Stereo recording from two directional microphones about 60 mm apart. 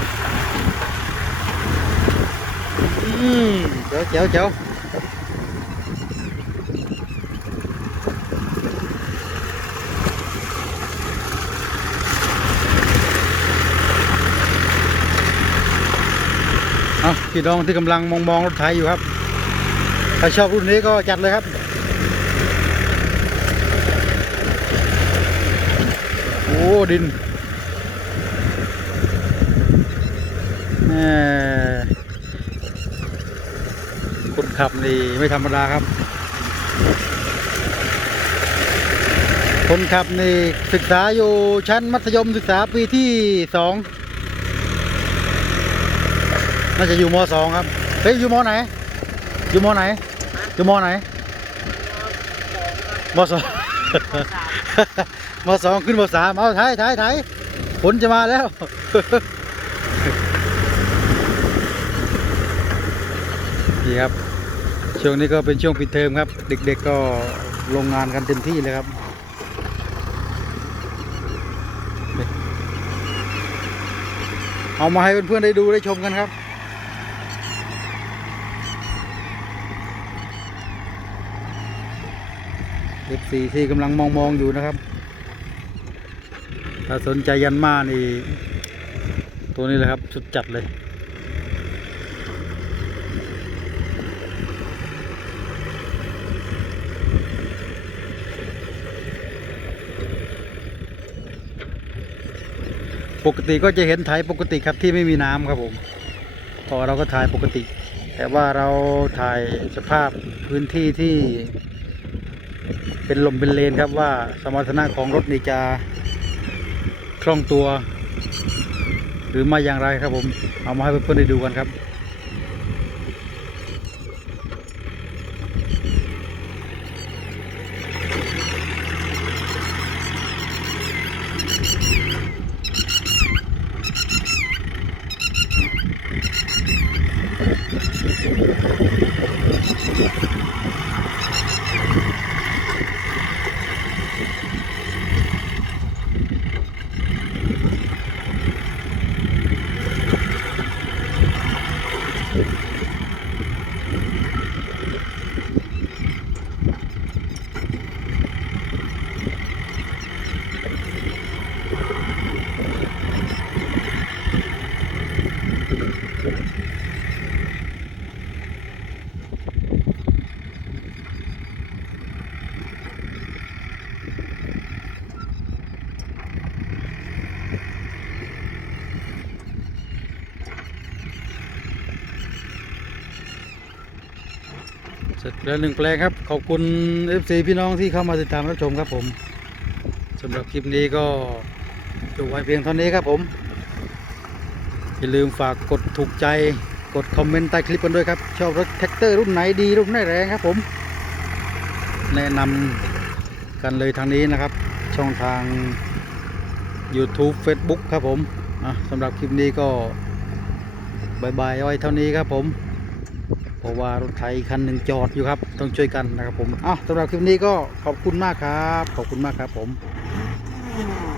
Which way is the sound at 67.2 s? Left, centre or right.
Right.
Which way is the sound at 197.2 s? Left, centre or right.
Centre.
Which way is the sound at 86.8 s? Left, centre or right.
Left.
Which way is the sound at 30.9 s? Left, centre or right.
Centre.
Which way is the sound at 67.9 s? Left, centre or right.
Centre.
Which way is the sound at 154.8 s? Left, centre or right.
Centre.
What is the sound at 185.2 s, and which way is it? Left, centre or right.
Speech, centre.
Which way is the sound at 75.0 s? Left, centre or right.
Centre.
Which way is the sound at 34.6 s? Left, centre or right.
Centre.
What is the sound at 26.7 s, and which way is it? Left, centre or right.
Vehicle, centre.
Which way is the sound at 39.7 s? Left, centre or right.
Centre.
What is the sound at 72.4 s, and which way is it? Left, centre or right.
Vehicle, right.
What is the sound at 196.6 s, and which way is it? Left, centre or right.
Vehicle, centre.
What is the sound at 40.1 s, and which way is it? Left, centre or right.
Speech, centre.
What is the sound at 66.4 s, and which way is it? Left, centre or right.
Speech, centre.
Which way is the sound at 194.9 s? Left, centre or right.
Centre.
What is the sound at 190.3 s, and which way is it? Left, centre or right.
Speech, centre.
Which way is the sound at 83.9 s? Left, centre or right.
Left.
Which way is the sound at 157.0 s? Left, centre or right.
Centre.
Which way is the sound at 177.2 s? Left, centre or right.
Centre.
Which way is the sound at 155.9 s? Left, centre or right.
Centre.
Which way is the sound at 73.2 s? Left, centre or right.
Centre.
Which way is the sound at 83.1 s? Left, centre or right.
Centre.